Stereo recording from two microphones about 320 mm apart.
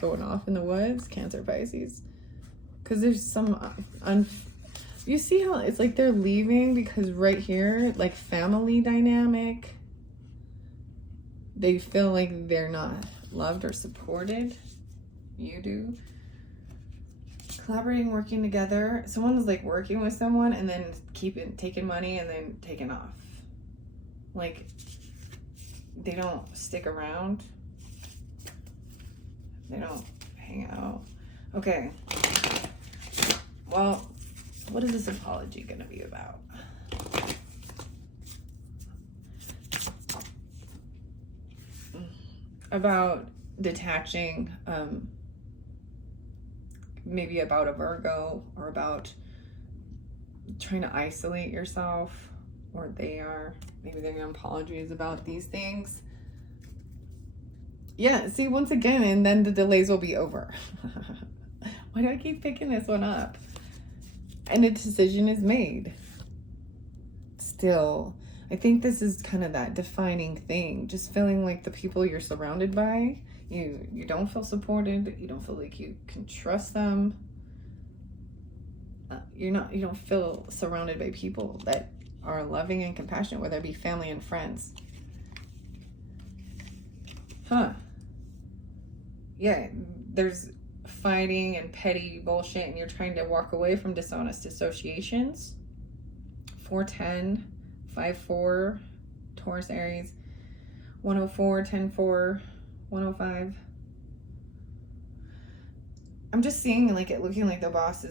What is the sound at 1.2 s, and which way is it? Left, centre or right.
Speech, right.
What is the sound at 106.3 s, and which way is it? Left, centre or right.
A woman's voice, right.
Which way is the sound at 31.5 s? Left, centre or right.
Right.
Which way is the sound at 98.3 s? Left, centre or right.
Right.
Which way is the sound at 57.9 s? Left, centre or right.
Centre.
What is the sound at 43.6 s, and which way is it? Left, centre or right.
Speech, right.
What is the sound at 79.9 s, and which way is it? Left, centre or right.
A woman's voice, centre.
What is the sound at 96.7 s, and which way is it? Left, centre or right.
Speech, right.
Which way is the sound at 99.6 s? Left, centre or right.
Right.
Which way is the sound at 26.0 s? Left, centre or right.
Right.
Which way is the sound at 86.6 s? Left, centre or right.
Right.